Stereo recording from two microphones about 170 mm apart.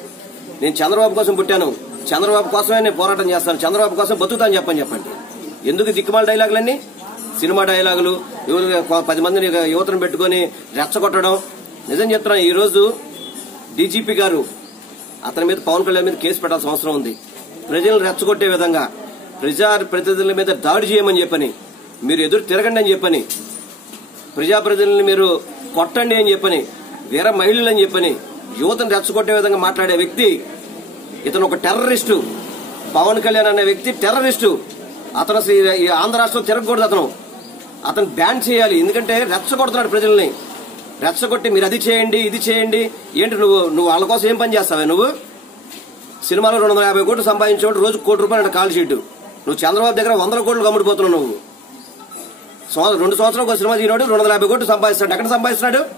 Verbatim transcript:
నేను చంద్రబాబు కోసం పుట్టాను, చంద్రబాబు కోసమే నేను పోరాటం చేస్తాను, చంద్రబాబు కోసం బతుకుతాను చెప్పని చెప్పండి. ఎందుకు దిక్కుమాల డైలాగులన్నీ? సినిమా డైలాగులు, పది మందిని యువతను పెట్టుకుని రెచ్చగొట్టడం. నిజం చెప్తున్నాను, ఈ రోజు డీజీపీ గారు అతని మీద, పవన్ కళ్యాణ్ మీద కేసు పెట్టాల్సిన అవసరం ఉంది. ప్రజలను రెచ్చగొట్టే విధంగా, ప్రజా ప్రతినిధుల మీద దాడి చేయమని చెప్పని, మీరు ఎదురు తిరగండి అని చెప్పని, ప్రజాప్రతినిధులను మీరు కొట్టండి అని చెప్పని, వీర మహిళలు అని చెప్పని యువతను రెచ్చగొట్టే విధంగా మాట్లాడే వ్యక్తి ఇతను ఒక టెర్రరిస్టు. పవన్ కళ్యాణ్ అనే వ్యక్తి టెర్రరిస్టు. అతను ఆంధ్ర రాష్ట్రం తిరగకూడదు, అతను అతను బ్యాన్ చేయాలి. ఎందుకంటే రెచ్చగొడుతున్నాడు ప్రజల్ని. రెచ్చగొట్టి మీరు అది చేయండి, ఇది చేయండి. ఏంటి నువ్వు నువ్వు వాళ్ళ కోసం ఏం పని చేస్తావా? నువ్వు సినిమాలో రెండు వందల యాభై కోట్లు సంపాదించేవాడు రోజు కోటి రూపాయలు కాల్ షీట్. నువ్వు చంద్రబాబు దగ్గర వందల కోట్లు కమ్ముడిపోతున్నావు. నువ్వు రెండు సంవత్సరాలకు ఒక సినిమా తీయనాడు రెండు వందల యాభై కోట్లు సంపాదిస్తాడు. ఎక్కడ సంపాదిస్తున్నాడు?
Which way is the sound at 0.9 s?
25° left (ahead or behind).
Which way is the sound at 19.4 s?
10° left (ahead or behind).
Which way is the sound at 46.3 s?
15° left (ahead or behind).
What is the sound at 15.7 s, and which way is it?
A man's voice, 10° left (ahead or behind).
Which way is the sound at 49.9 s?
10° left (ahead or behind).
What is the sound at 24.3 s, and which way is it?
A man's voice, 15° left (ahead or behind).